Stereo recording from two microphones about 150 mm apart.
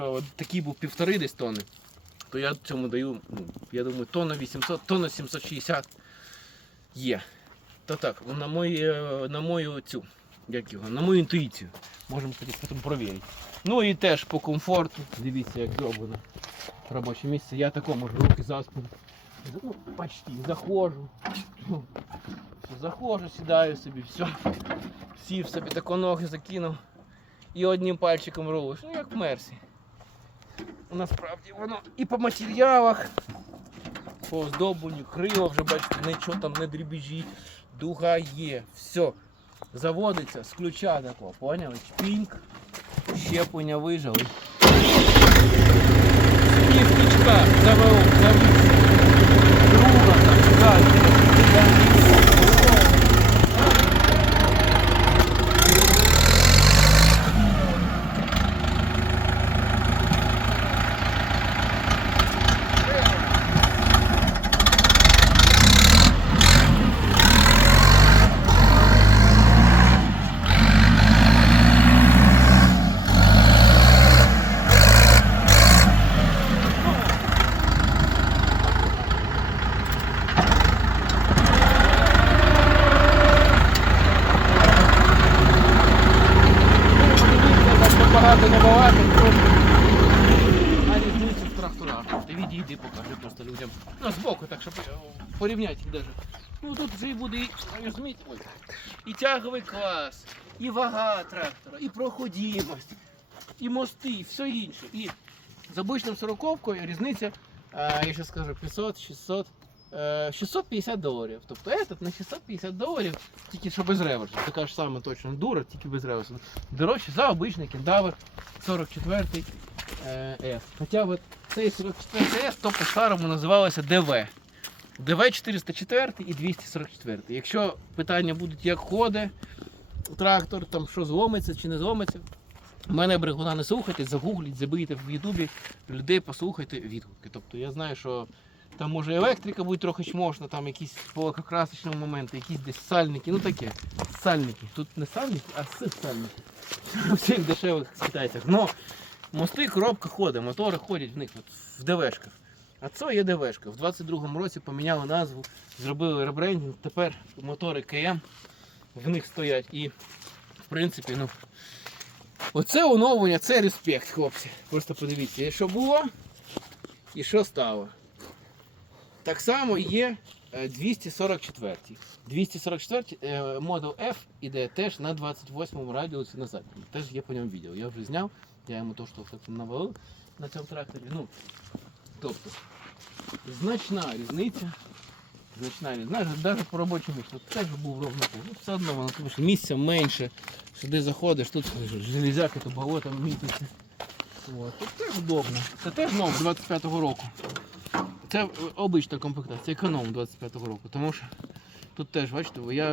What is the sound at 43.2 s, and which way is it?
Speech, 5° right (ahead or behind).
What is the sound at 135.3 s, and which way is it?
Speech, 10° left (ahead or behind).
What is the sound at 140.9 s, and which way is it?
Speech, 10° left (ahead or behind).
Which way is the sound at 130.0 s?
20° left (ahead or behind).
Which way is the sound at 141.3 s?
Centre (ahead or behind).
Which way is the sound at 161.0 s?
10° left (ahead or behind).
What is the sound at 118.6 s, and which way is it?
Speech, centre (ahead or behind).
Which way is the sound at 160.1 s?
10° right (ahead or behind).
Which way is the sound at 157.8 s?
10° right (ahead or behind).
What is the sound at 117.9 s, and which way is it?
Speech, 35° right (ahead or behind).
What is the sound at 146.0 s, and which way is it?
Speech, 25° right (ahead or behind).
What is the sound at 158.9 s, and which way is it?
Speech, 10° left (ahead or behind).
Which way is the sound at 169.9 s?
60° right (ahead or behind).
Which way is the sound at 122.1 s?
Centre (ahead or behind).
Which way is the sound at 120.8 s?
30° right (ahead or behind).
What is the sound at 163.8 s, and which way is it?
Speech, 60° right (ahead or behind).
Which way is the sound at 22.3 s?
20° right (ahead or behind).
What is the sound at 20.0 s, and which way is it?
Speech, 15° right (ahead or behind).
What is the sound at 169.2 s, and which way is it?
Speech, 70° right (ahead or behind).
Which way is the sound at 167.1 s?
90° right.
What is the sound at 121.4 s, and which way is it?
Speech, 15° right (ahead or behind).